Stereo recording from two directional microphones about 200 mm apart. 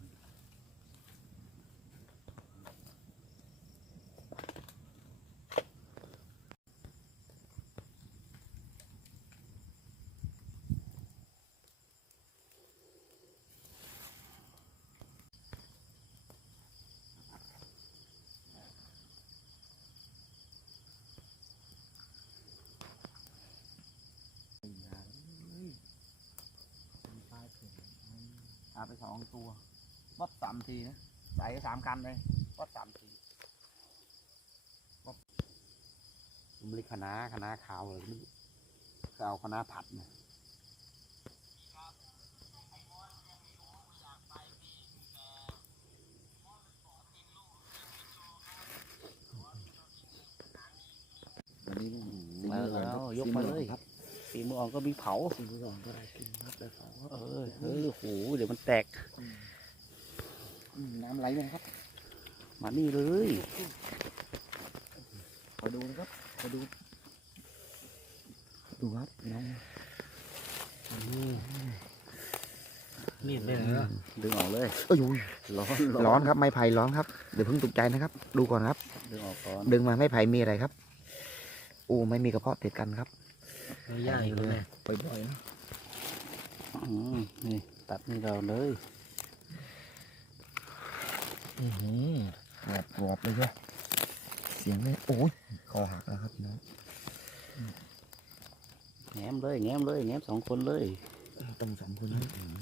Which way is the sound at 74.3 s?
5° left (ahead or behind).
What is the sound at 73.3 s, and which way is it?
Speech, 55° left (ahead or behind).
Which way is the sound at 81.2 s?
5° left (ahead or behind).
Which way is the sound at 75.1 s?
Centre (ahead or behind).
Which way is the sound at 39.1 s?
Centre (ahead or behind).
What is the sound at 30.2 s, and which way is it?
Speech, 15° left (ahead or behind).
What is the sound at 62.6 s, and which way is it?
Speech, 5° left (ahead or behind).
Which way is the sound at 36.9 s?
5° left (ahead or behind).